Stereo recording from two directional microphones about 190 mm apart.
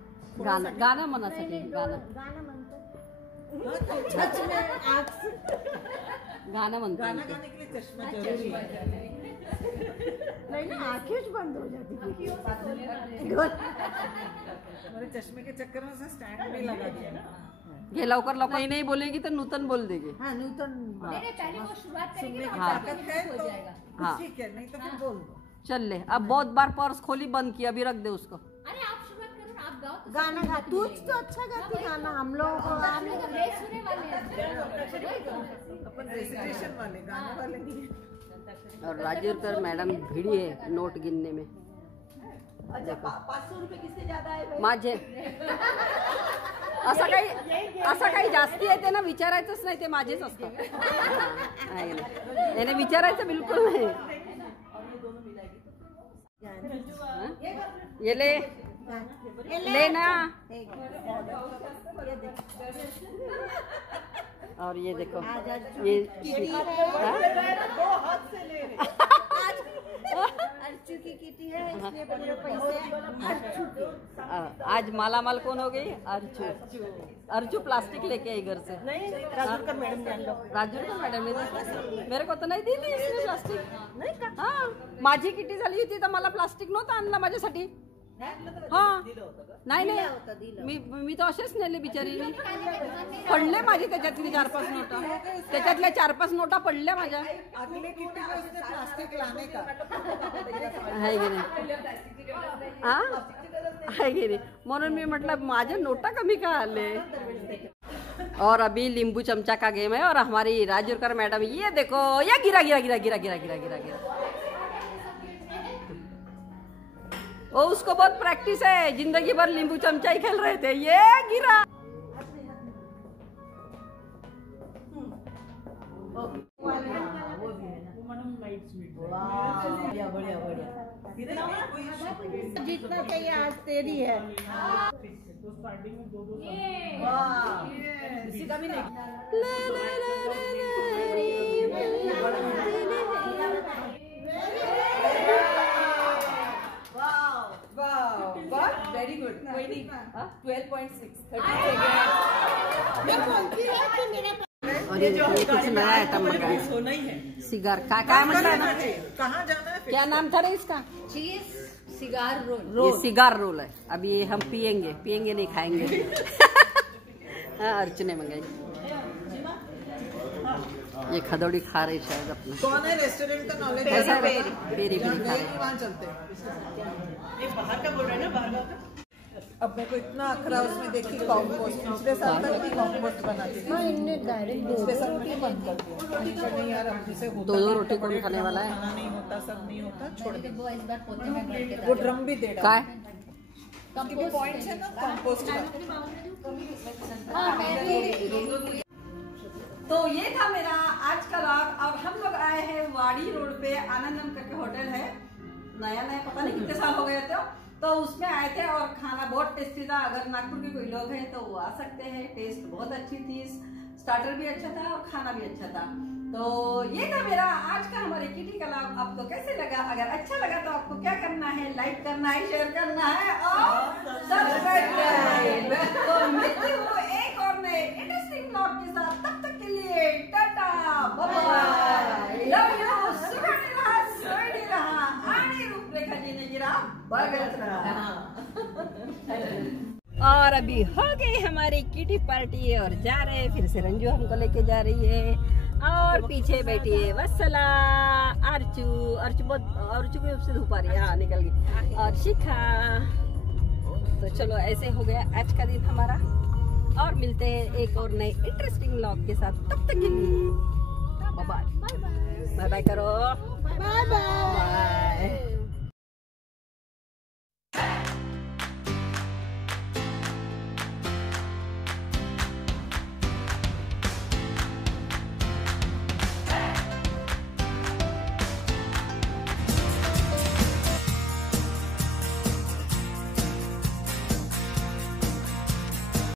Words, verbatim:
गाणं गाणं म्हणासाठी गाणं गाणं म्हणतो गाना म्हणतो गाना गाने के लिए चश्मा जरूरी है नहीं ना आंखें बंद हो जाती मेरे चश्मे के चक्कर में से स्टैंड भी लगा दिया ना ये लवकर लवकर नहीं नहीं बोलेगी तो नूतन बोल देगी हाँ नूतन नहीं पहले वो शुरुआत करेंगे ना ताकत है तो हाँ ठीक है नहीं तो फिर बोल दो चल ले अब बहुत बार पर्स खोली बंद किया अभी रख दे उसको अरे आप शुरुआत करो आप गाओ तो गाना गा तू तो अच्छा गाती गाना हम लोग हम लोग रेस होने वाले हैं अपन रेसिटेशन वाले गाने वाले नहीं और राजेश्वर मैडम भिड़ी है नोट गिनने में अच्छा पाँच सौ रुपये किससे ज्यादा है माझे असं काही असं काही जास्ती आहे ते ना विचारायचंच नाही ते माझेच असतात याने विचारायचं बिलकुल नाही ये ले लेना और ये देखो ये दो हाथ से ले रहे अर्चू की किटी है इसलिए पंद्रह पैसे अर्चू के आज माला माल कौन हो गई अर्चू अर्चू प्लास्टिक लेके आई घर से नहीं राजूरकर मैडम जान लो राजूरकर मैडम ने मेरे को तो नहीं दी थी इसने प्लास्टिक नहीं का हाँ माझी किटी झाली होती तर मला प्लास्टिक नव्हतं आणलं माझ्यासाठी हाँ नाही नाही मी मी तो असेच नेले बिचारीने पडले माझी त्याच्यातली चार पाच नोटा त्याच्यातल्या चार पाच नोटा पडल्या माझ्या प्लास्टिक लाने का आहे की नाही हा आहे की नाही म्हणून मी म्हटलं माझ्या नोटा कमी का आले और अभी नींबू चमचा का गेम है और हमारी राजूरकर मैडम ये देखो ये गिरा गिरा गिरा गिरा गिरा गिरा गिरा गिरा ओ उसको बहुत प्रैक्टिस है जिंदगी भर नींबू चमचा ही खेल रहे थे ये गिरा बढ़िया बढ़िया बढ़िया जितना चाहिए आज तेरी है सीधा भी नहीं वेरी गुड कोई नहीं ट्वेल्व पॉइंट सिक्स और ये जो कुछ नया आइटम मंगाया सोना ही है सिगार का क्या मतलब ना कहाँ जाना है क्या नाम था रे इसका चीज सिगार रोल ये सिगार रोल है अभी ये हम पियेंगे पियेंगे नहीं खाएंगे हाँ अर्चू ने मंगाई ये खदौड़ी खा रही शायद अपना कौन है रेस्टोरेंट का नॉलेज ऐसा पेरी पेरी वहाँ चलते हैं ये बाहर का बोल रहा है ना बाहर का अब मेरे को इतना अखरा उसमें देखी कॉम्पोस्ट पिछले साल तक भी कॉम्पोस्ट बनाती थी हाँ इनने डायरेक्ट पिछले साल रोटी बंद कर दिया नहीं यार अब जैसे दो दो रोटी कौन खाने वाला है खाना नहीं होता सब नहीं होता छोड़ दे वो इस बार पोते में भर के वो ड्रम भी दे डाला है कंपोस्ट पॉइंट्स है ना कंपोस्ट हां तो ये था मेरा आज का व्लॉग अब हम लोग आए हैं वाड़ी रोड पे आनंदम करके होटल है नया नया पता नहीं कितने साल हो गए थे तो उसमें आए थे और खाना बहुत टेस्टी था अगर नागपुर के कोई लोग हैं तो वो आ सकते हैं टेस्ट बहुत अच्छी थी स्टार्टर भी अच्छा था और खाना भी अच्छा था तो ये था मेरा आज का हमारे किटी का व्लॉग आपको कैसे लगा अगर अच्छा लगा तो आपको क्या करना है लाइक करना है शेयर करना है और सब्सक्राइब करना है तो मिलती हूँ एक और नए इंटरेस्टिंग व्लॉग के साथ तब तक के लिए tata bye bye love you सुखी रहा सोई रहा आनी रूपरेखा जी ने गिरा बगत रहा और अभी हो गई हमारी किटी पार्टी और जा रहे हैं फिर से रंजू हमको लेके जा रही है और पीछे बैठी है वत्सला अर्चू अर्चू बहुत अर्चू भी उससे धूप आ रही है हाँ निकल गई और शिखा तो चलो ऐसे हो गया आज का दिन हमारा और मिलते हैं एक और नए इंटरेस्टिंग व्लॉग के साथ तब तक के लिए बाय बाय बाय बाय करो बाय बाय।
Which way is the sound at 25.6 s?
5° left (ahead or behind).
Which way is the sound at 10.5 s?
10° left (ahead or behind).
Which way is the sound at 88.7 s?
25° left (ahead or behind).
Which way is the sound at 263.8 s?
30° right (ahead or behind).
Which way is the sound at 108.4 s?
Centre (ahead or behind).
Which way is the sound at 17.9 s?
Centre (ahead or behind).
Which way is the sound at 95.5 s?
25° left (ahead or behind).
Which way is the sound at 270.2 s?
Centre (ahead or behind).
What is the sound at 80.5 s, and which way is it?
A woman's voice, 5° left (ahead or behind).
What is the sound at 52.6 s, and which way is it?
A woman's voice, 20° left (ahead or behind).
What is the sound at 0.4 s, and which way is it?
A woman's voice, 15° right (ahead or behind).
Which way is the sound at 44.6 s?
15° left (ahead or behind).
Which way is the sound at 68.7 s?
5° left (ahead or behind).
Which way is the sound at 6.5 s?
30° right (ahead or behind).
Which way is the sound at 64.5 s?
10° left (ahead or behind).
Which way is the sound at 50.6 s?
50° right (ahead or behind).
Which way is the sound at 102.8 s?
10° left (ahead or behind).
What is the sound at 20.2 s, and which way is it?
A woman's voice, 25° left (ahead or behind).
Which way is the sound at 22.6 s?
Centre (ahead or behind).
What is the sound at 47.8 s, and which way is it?
A woman's voice, 10° left (ahead or behind).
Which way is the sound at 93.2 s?
25° left (ahead or behind).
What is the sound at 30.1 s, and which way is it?
A woman's voice, 10° left (ahead or behind).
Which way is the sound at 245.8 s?
20° left (ahead or behind).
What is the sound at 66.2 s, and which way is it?
A woman's voice, 30° right (ahead or behind).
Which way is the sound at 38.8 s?
10° left (ahead or behind).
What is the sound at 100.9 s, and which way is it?
Speech, 20° left (ahead or behind).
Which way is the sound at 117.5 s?
5° left (ahead or behind).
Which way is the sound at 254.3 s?
20° left (ahead or behind).